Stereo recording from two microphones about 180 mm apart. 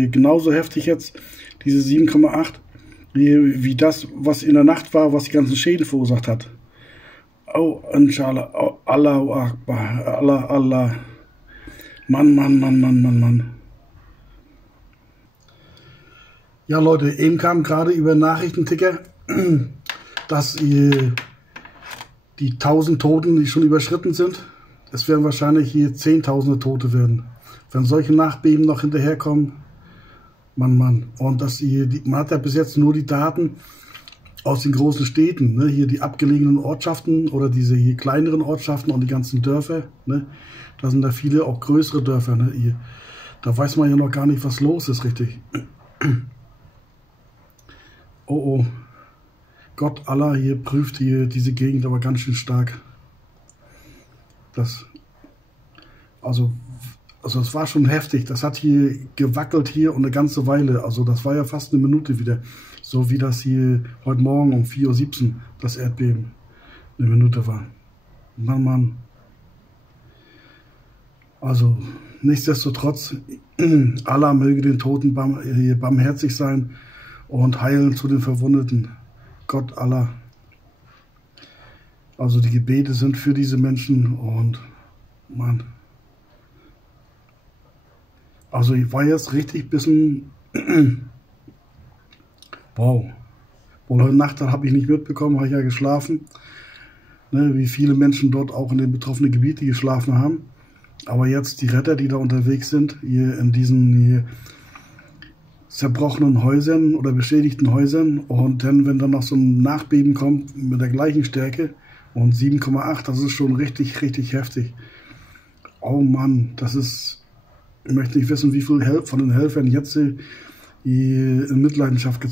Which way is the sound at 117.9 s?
15° right (ahead or behind).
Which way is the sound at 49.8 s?
15° right (ahead or behind).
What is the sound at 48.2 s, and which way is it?
Speech, 20° right (ahead or behind).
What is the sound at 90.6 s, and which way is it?
A man's voice, 15° right (ahead or behind).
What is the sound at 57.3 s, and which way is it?
Speech, 15° right (ahead or behind).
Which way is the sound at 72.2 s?
15° right (ahead or behind).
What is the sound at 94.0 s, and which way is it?
A man's voice, 15° right (ahead or behind).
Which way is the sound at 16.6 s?
20° right (ahead or behind).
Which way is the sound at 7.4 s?
5° left (ahead or behind).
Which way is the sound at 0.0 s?
5° left (ahead or behind).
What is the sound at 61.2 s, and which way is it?
Speech, 15° right (ahead or behind).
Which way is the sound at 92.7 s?
15° right (ahead or behind).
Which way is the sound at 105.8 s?
15° right (ahead or behind).